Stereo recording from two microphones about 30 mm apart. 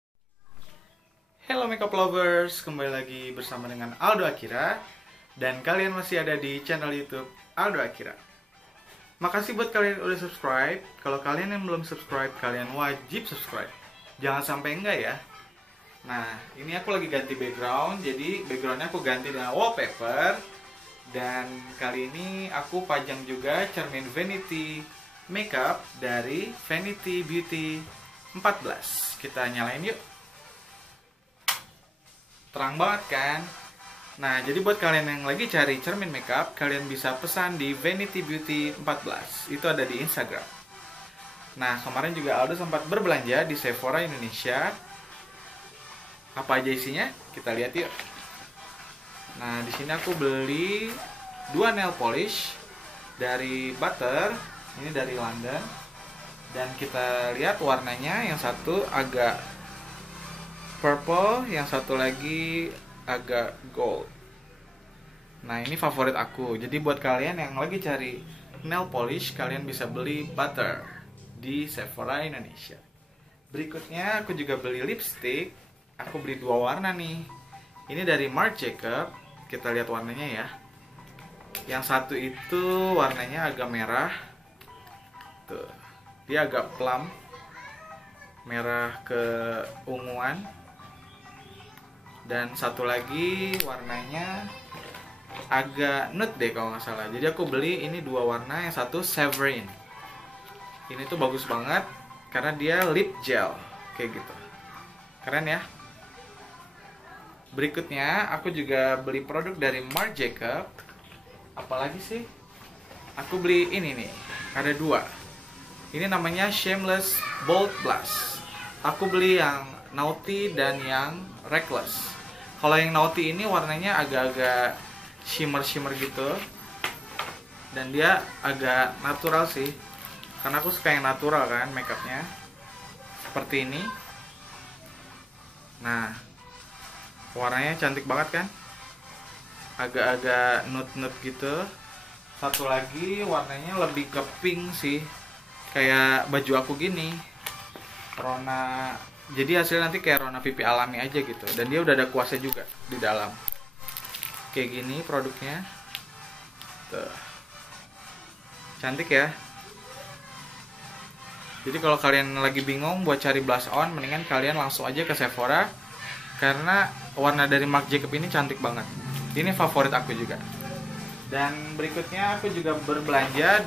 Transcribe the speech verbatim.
Hello makeup lovers, kembali lagi bersama dengan Aldo Akira. Dan kalian masih ada di channel YouTube Aldo Akira. Makasih buat kalian yang udah subscribe. Kalau kalian yang belum subscribe, kalian wajib subscribe. Jangan sampai enggak ya. Nah, ini aku lagi ganti background. Jadi backgroundnya aku ganti dengan wallpaper. Dan kali ini aku pajang juga cermin vanity makeup dari Vanity Beauty empat belas. Kita nyalain yuk. Terang banget kan? Nah, jadi buat kalian yang lagi cari cermin makeup, kalian bisa pesan di Vanity Beauty empat belas. Itu ada di Instagram. Nah, kemarin juga Aldo sempat berbelanja di Sephora Indonesia. Apa aja isinya? Kita lihat yuk. Nah, di sini aku beli dua nail polish dari Butter. Ini dari London. Dan kita lihat warnanya, yang satu agak purple, yang satu lagi agak gold. Nah, ini favorit aku. Jadi buat kalian yang lagi cari nail polish, kalian bisa beli Butter di Sephora Indonesia. Berikutnya aku juga beli lipstick. Aku beli dua warna nih. Ini dari Marc Jacob. Kita lihat warnanya ya. Yang satu itu warnanya agak merah. Tuh. Dia agak plum. Merah keunguan. Dan satu lagi warnanya agak nude deh kalau nggak salah. Jadi aku beli ini dua warna, yang satu Severin. Ini tuh bagus banget karena dia lip gel kayak gitu. Keren ya. Berikutnya aku juga beli produk dari Marc Jacob. Apalagi sih? Aku beli ini nih. Ada dua. Ini namanya Shameless Bold Blush. Aku beli yang Naughty dan yang Reckless. Kalau yang Naughty ini warnanya agak-agak shimmer-shimmer gitu. Dan dia agak natural sih. Karena aku suka yang natural kan makeupnya. Seperti ini. Nah, warnanya cantik banget kan. Agak-agak nude-nude gitu. Satu lagi warnanya lebih ke pink sih. Kayak baju aku gini. Rona. Jadi hasilnya nanti kayak warna pipi alami aja gitu. Dan dia udah ada kuasnya juga di dalam. Kayak gini produknya. Tuh. Cantik ya. Jadi kalau kalian lagi bingung buat cari blush on, mendingan kalian langsung aja ke Sephora. Karena warna dari Marc Jacob ini cantik banget. Ini favorit aku juga. Dan berikutnya aku juga berbelanja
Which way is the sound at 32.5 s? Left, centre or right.
Centre.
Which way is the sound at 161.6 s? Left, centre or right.
Centre.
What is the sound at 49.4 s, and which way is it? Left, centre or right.
Speech, centre.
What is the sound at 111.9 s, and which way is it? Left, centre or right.
Speech, centre.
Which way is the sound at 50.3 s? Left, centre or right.
Centre.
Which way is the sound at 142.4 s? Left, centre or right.
Centre.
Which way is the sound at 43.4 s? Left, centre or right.
Centre.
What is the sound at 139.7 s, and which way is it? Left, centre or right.
Speech, centre.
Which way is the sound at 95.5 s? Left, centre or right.
Centre.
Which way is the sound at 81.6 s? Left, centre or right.
Centre.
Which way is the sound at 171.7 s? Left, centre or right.
Centre.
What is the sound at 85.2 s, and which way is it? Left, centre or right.
Music, centre.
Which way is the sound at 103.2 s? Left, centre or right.
Centre.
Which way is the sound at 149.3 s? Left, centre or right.
Centre.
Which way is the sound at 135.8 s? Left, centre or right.
Centre.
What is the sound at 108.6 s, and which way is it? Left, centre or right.
Speech, centre.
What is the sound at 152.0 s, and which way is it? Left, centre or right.
Speech, centre.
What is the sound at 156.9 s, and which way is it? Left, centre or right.
Music, centre.